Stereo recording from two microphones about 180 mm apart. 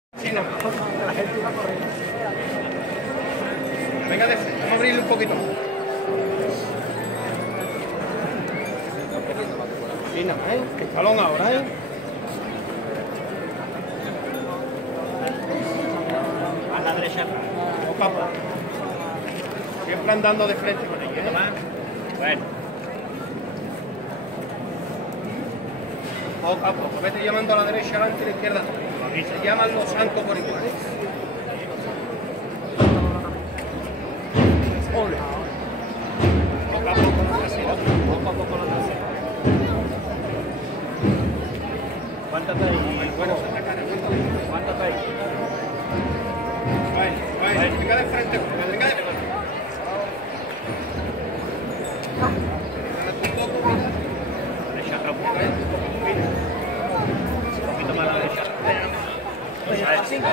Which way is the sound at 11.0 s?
40° left (ahead or behind).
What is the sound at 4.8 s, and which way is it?
Speech, 60° left (ahead or behind).